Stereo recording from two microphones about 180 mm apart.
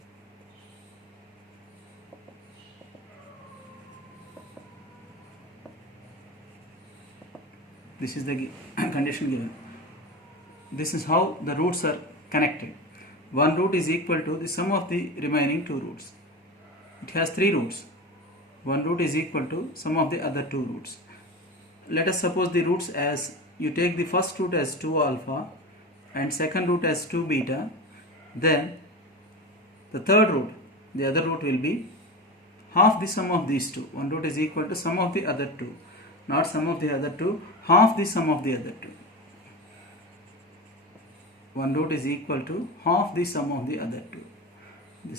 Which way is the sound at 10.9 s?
55° left (ahead or behind).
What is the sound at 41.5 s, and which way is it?
Speech, 60° left (ahead or behind).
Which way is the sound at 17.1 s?
55° left (ahead or behind).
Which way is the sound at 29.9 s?
55° left (ahead or behind).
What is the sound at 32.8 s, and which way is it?
Speech, 55° left (ahead or behind).